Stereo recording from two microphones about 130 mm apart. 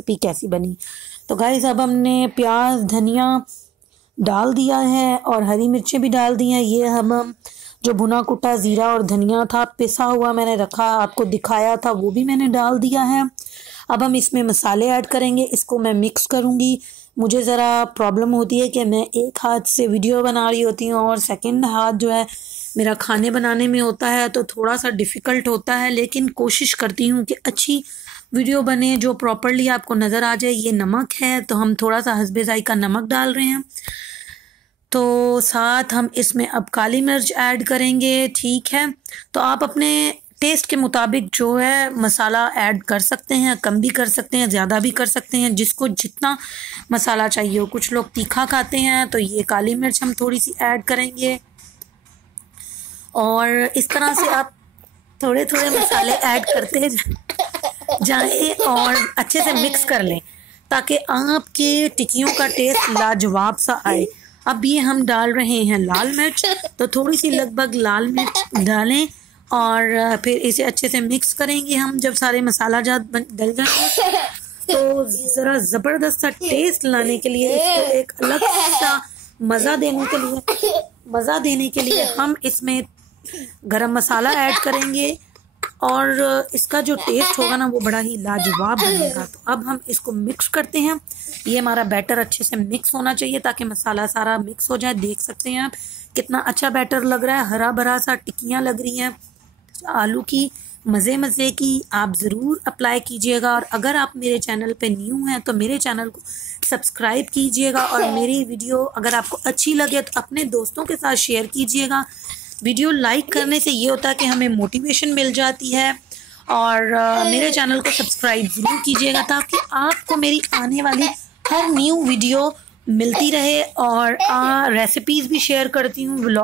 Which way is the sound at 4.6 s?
15° right (ahead or behind).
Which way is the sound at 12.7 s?
10° left (ahead or behind).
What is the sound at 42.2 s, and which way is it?
Speech, 5° right (ahead or behind).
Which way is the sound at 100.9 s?
Centre (ahead or behind).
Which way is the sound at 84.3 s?
10° right (ahead or behind).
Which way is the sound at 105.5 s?
Centre (ahead or behind).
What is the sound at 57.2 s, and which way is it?
Cough, 30° right (ahead or behind).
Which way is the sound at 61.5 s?
15° left (ahead or behind).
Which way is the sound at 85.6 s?
15° right (ahead or behind).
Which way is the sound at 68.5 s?
Centre (ahead or behind).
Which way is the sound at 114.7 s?
10° right (ahead or behind).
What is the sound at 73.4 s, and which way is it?
A woman's voice, 15° right (ahead or behind).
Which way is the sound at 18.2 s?
25° left (ahead or behind).